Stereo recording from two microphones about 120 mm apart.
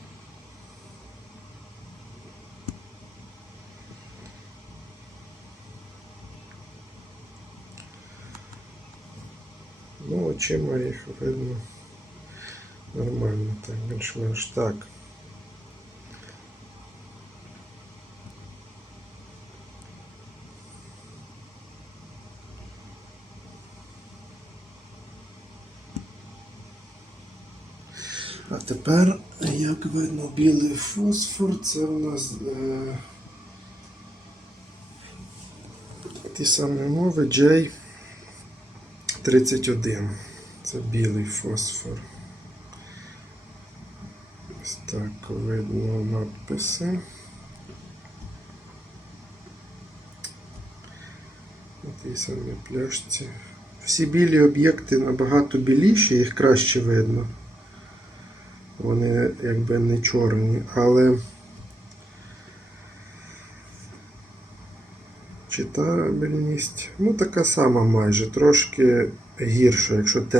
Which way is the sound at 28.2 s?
55° right (ahead or behind).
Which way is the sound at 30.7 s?
30° right (ahead or behind).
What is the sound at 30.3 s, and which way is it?
Speech, 45° right (ahead or behind).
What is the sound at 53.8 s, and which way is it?
Speech, 25° right (ahead or behind).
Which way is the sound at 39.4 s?
30° right (ahead or behind).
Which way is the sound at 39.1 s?
30° right (ahead or behind).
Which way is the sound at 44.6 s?
30° right (ahead or behind).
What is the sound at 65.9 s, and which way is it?
Speech, 15° right (ahead or behind).